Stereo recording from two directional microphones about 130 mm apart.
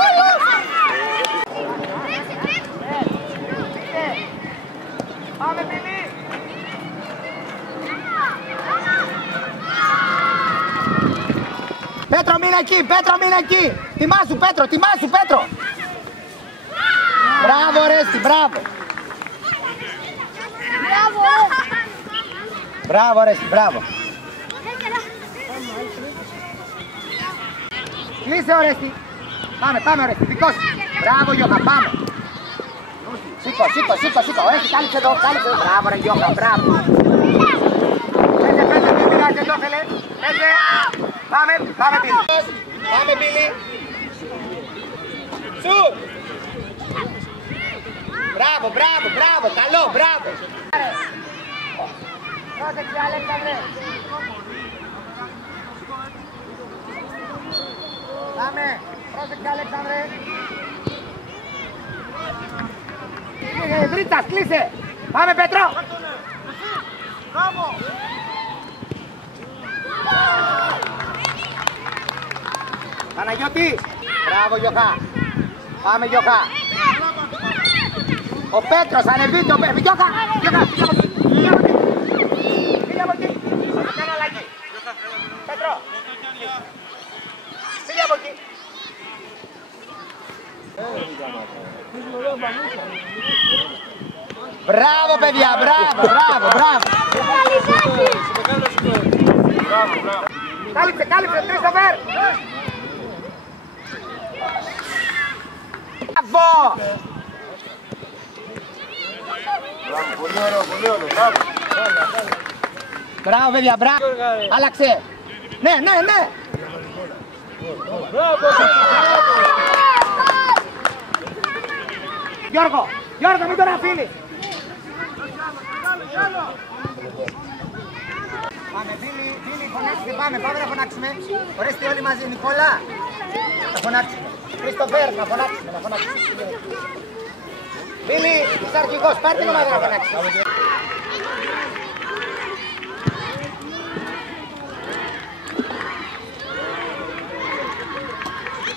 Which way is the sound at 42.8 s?
45° right (ahead or behind).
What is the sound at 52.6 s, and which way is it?
Speech, 20° right (ahead or behind).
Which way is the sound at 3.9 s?
5° right (ahead or behind).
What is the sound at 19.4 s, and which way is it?
Chatter, 50° right (ahead or behind).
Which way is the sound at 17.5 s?
35° right (ahead or behind).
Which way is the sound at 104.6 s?
5° right (ahead or behind).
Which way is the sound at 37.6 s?
50° left (ahead or behind).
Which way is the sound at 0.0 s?
45° left (ahead or behind).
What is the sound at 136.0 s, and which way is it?
Speech, 45° left (ahead or behind).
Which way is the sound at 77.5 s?
Centre (ahead or behind).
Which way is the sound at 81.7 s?
55° left (ahead or behind).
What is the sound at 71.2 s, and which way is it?
Run, 40° left (ahead or behind).